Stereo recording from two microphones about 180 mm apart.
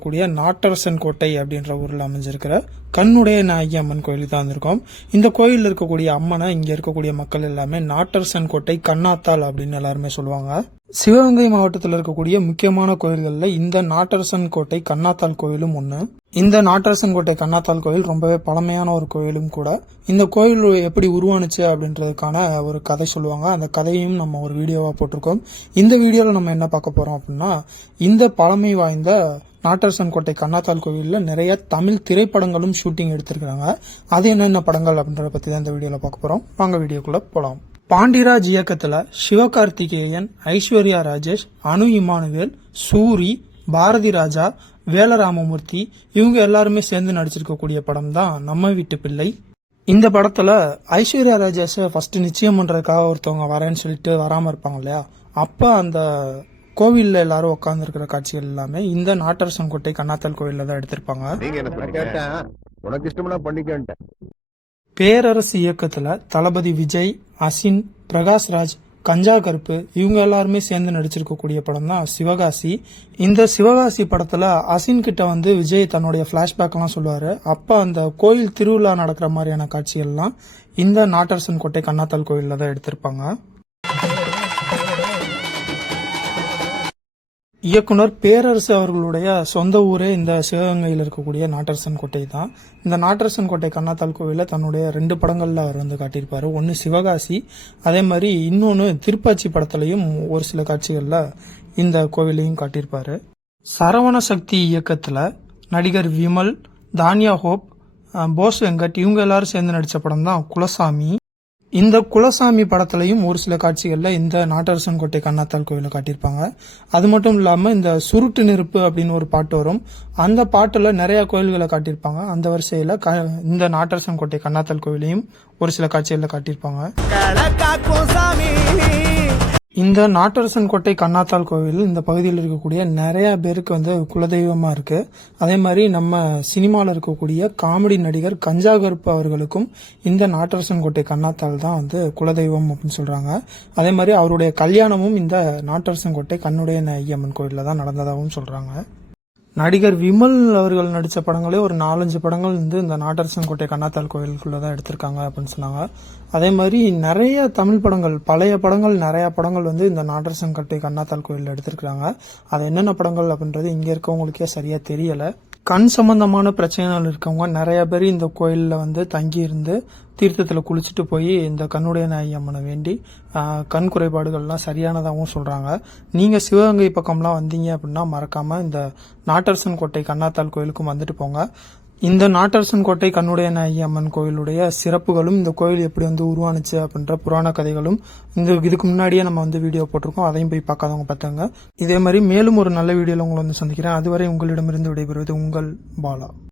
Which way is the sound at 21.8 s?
25° right (ahead or behind).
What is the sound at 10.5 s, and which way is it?
Speech, 5° right (ahead or behind).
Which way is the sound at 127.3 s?
Centre (ahead or behind).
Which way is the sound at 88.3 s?
25° right (ahead or behind).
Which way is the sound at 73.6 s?
15° right (ahead or behind).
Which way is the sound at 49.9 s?
Centre (ahead or behind).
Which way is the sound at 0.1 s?
40° right (ahead or behind).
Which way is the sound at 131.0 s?
10° right (ahead or behind).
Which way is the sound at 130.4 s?
10° right (ahead or behind).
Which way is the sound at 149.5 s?
Centre (ahead or behind).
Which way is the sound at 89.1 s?
15° right (ahead or behind).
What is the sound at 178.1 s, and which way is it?
Speech, 10° right (ahead or behind).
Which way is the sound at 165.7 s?
Centre (ahead or behind).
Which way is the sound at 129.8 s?
Centre (ahead or behind).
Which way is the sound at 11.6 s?
25° right (ahead or behind).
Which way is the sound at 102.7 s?
5° left (ahead or behind).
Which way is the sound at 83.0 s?
10° left (ahead or behind).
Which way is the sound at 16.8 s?
20° right (ahead or behind).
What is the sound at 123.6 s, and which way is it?
Speech, 5° right (ahead or behind).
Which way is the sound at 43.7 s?
20° right (ahead or behind).